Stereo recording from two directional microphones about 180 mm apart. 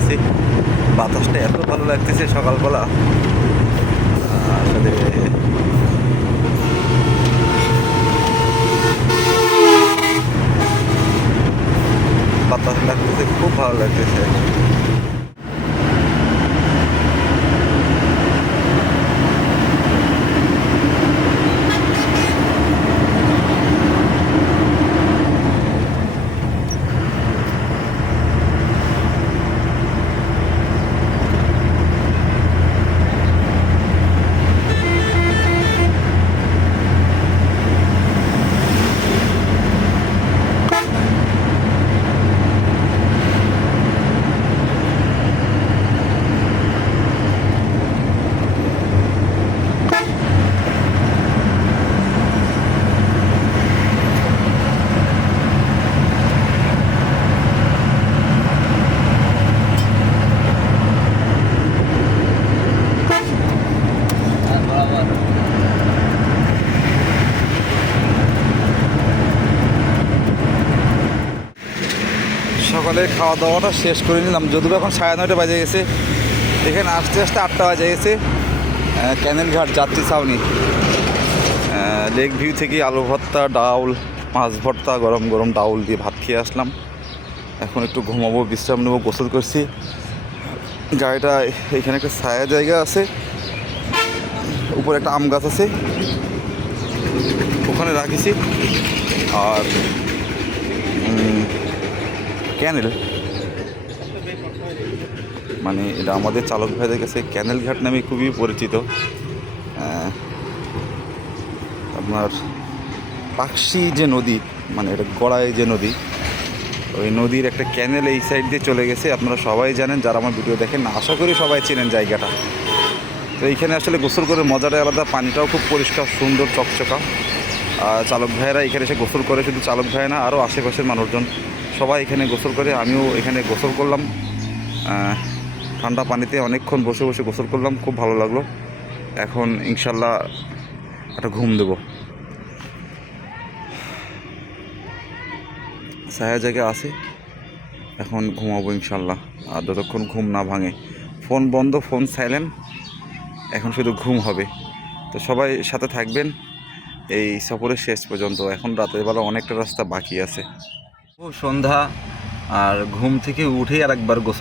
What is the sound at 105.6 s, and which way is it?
A man's voice, 10° right (ahead or behind).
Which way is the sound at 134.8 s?
10° right (ahead or behind).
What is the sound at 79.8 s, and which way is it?
Speech, 20° right (ahead or behind).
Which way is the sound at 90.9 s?
15° right (ahead or behind).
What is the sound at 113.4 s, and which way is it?
Speech, 25° right (ahead or behind).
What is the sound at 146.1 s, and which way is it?
Speech, 15° right (ahead or behind).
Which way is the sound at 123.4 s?
10° right (ahead or behind).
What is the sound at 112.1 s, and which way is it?
A man's voice, 20° right (ahead or behind).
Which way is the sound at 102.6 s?
15° right (ahead or behind).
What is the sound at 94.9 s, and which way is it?
A man's voice, 20° right (ahead or behind).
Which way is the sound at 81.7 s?
10° right (ahead or behind).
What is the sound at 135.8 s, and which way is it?
Speech, 15° right (ahead or behind).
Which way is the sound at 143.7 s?
10° right (ahead or behind).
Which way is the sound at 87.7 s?
20° right (ahead or behind).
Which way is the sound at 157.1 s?
10° right (ahead or behind).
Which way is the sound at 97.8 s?
5° right (ahead or behind).